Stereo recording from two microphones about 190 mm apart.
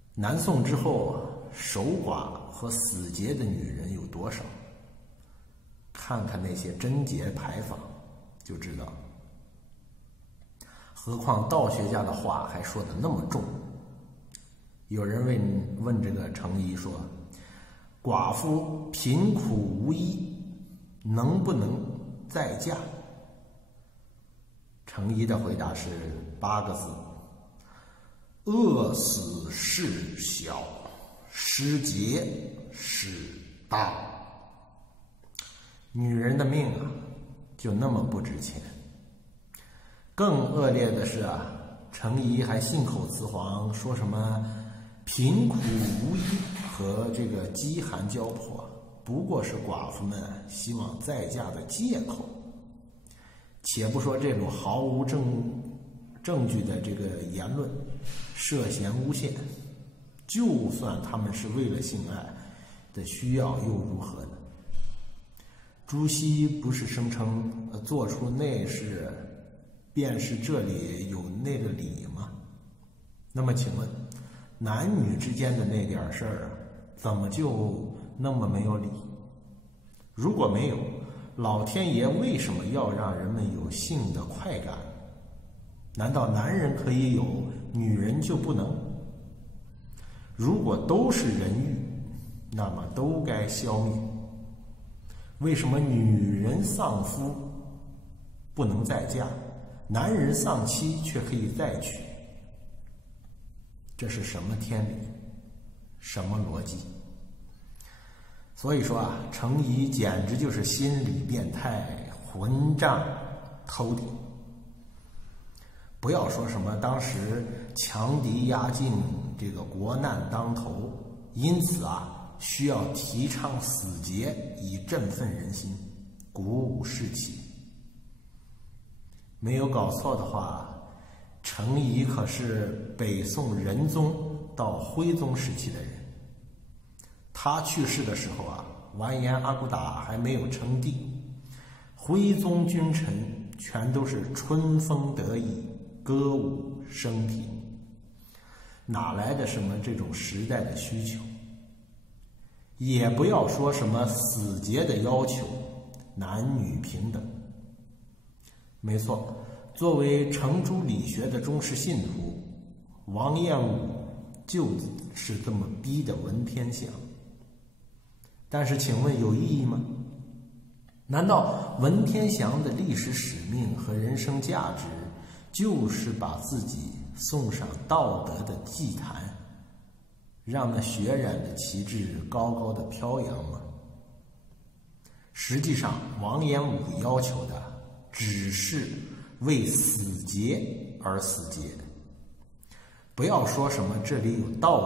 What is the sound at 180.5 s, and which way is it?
A man's voice, 15° right (ahead or behind).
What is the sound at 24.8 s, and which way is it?
A man's voice, 10° right (ahead or behind).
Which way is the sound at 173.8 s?
15° right (ahead or behind).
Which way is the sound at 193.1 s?
15° right (ahead or behind).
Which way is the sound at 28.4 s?
15° right (ahead or behind).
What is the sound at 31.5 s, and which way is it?
A man's voice, 15° right (ahead or behind).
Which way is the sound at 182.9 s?
15° right (ahead or behind).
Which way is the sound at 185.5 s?
15° right (ahead or behind).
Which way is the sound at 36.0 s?
15° right (ahead or behind).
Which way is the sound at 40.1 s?
15° right (ahead or behind).